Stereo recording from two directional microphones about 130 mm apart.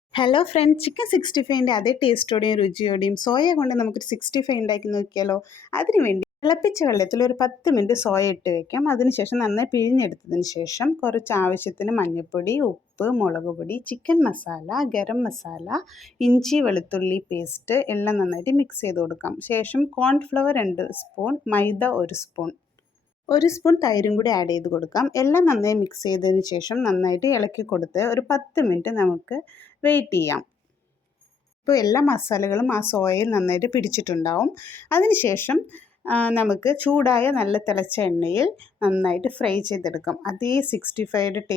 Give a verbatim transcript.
Hello friends, chicken sixty ഫൈവിൻ്റെ അതേ ടേസ്റ്റോടെയും രുചിയോടെയും soya കൊണ്ട് നമുക്കൊരു സിക്സ്റ്റി ഫൈവ് ഉണ്ടാക്കി നോക്കിയാലോ. അതിനുവേണ്ടി തിളപ്പിച്ച വെള്ളത്തിൽ ഒരു പത്ത് മിനിറ്റ് സോയ ഇട്ട് വയ്ക്കാം. അതിനുശേഷം നന്നായി പിഴിഞ്ഞെടുത്തതിന് ശേഷം കുറച്ച് ആവശ്യത്തിന് മഞ്ഞൾപ്പൊടി, ഉപ്പ്, മുളക് പൊടി, ചിക്കൻ മസാല, ഗരം മസാല, ഇഞ്ചി വെളുത്തുള്ളി പേസ്റ്റ് എല്ലാം നന്നായിട്ട് മിക്സ് ചെയ്ത് കൊടുക്കാം. ശേഷം കോൺഫ്ലവർ രണ്ട് സ്പൂൺ, മൈദ ഒരു സ്പൂൺ, ഒരു സ്പൂൺ തൈരും കൂടി ആഡ് ചെയ്ത് കൊടുക്കാം. എല്ലാം നന്നായി മിക്സ് ചെയ്തതിന് ശേഷം നന്നായിട്ട് ഇളക്കി കൊടുത്ത് ഒരു പത്ത് മിനിറ്റ് നമുക്ക് വെയിറ്റ് ചെയ്യാം. ഇപ്പോൾ എല്ലാ മസാലകളും ആ സോയയിൽ നന്നായിട്ട് പിടിച്ചിട്ടുണ്ടാവും. അതിനുശേഷം നമുക്ക് ചൂടായ നല്ല തിളച്ച എണ്ണയിൽ നന്നായിട്ട് ഫ്രൈ ചെയ്തെടുക്കാം. അതേ സിക്സ്റ്റി ഫൈവ്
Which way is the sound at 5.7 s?
15° left (ahead or behind).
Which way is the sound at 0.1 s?
40° left (ahead or behind).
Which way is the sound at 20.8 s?
15° left (ahead or behind).